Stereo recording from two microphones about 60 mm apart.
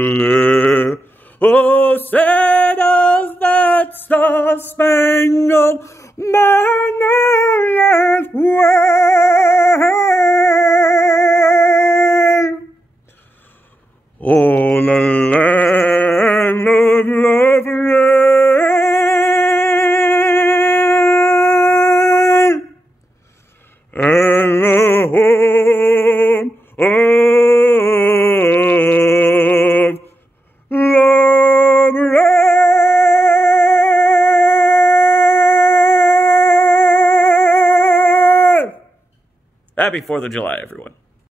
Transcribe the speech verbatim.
Oh, say does that star-spangled banner yet wave? Oh, the land of love reign, and the home of love reign. Happy fourth of July, everyone.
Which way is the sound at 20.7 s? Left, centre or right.
Left.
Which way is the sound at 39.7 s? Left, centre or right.
Centre.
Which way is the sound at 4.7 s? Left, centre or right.
Left.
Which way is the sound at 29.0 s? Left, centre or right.
Left.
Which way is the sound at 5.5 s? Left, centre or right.
Left.